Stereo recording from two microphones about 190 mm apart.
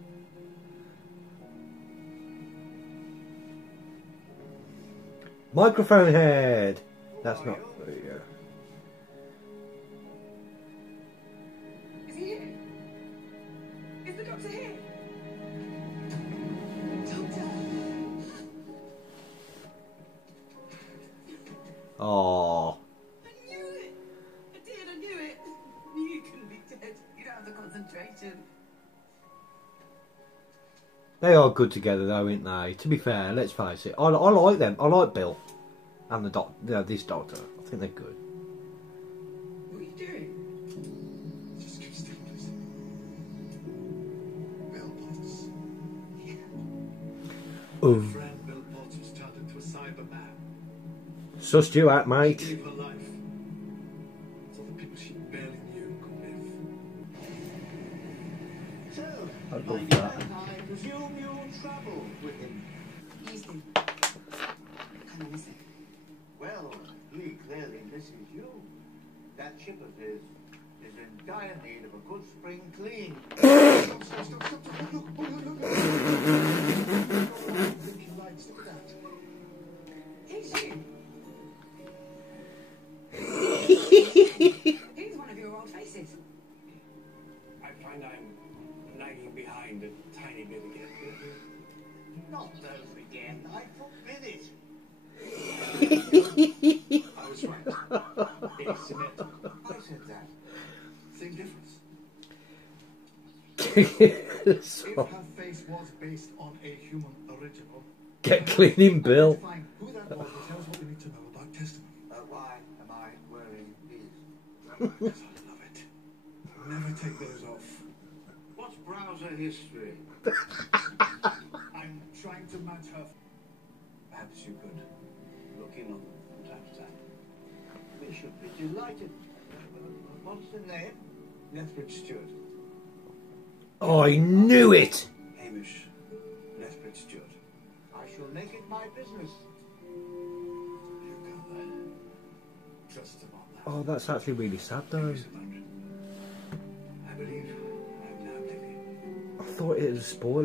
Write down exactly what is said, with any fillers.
Microphone head. That's not. There you go. Is he here? Is the doctor here? Doctor. Oh. I knew it. I did. I knew it. I knew you couldn't be dead. You don't have the concentration. They are good together though, aren't they? To be fair, let's face it. I, I like them. I like Bill and the doc, you know, this doctor. I think they're good. What are you doing? Just keep still, please. Bill Potts. Yeah. Um. My friend Bill Potts was turned into a Cyberman. Sussed you out, mate. She gave her life so the people she barely knew could live. So, I love that. I presume you'll travel with him. Easy. Come on, listen. Well, he clearly misses you. That ship of his is in dire need of a good spring clean. Stop, stop, stop, stop, stop. Look, look, look, look. I think he likes look at that. He's you. He's one of your old faces. I find I'm lagging behind a tiny bit again. Not those again. I forbid it. I was right. It's symmetrical. I said that. Same difference. If her face was based on a human original, get cleaning, Bill. Who that was will tell us what we need to know about testimony. Uh, why am I wearing these? Because I love it. Never take those off. What's browser history? I'm trying to match her. Perhaps you could look in on them from time to time. We should be delighted. What's the name? Lethbridge Stewart. Oh, I knew it! Hamish Lethbridge Stewart. I shall make it my business. You got that. Trust him on that. Oh, that's actually really sad though. I believe I'm now living. I thought it was a spoiler.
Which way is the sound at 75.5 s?
15° left (ahead or behind).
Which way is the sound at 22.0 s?
20° left (ahead or behind).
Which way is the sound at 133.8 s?
20° left (ahead or behind).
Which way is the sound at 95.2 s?
20° left (ahead or behind).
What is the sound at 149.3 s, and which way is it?
Speech, 15° left (ahead or behind).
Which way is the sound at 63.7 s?
Centre (ahead or behind).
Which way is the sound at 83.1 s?
15° left (ahead or behind).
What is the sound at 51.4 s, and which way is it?
Speech, 20° left (ahead or behind).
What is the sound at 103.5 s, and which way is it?
Speech, 20° left (ahead or behind).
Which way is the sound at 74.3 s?
Centre (ahead or behind).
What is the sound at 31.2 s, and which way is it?
Speech, 20° left (ahead or behind).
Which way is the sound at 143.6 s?
20° left (ahead or behind).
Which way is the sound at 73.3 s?
10° left (ahead or behind).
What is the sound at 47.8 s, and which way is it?
Music, 20° left (ahead or behind).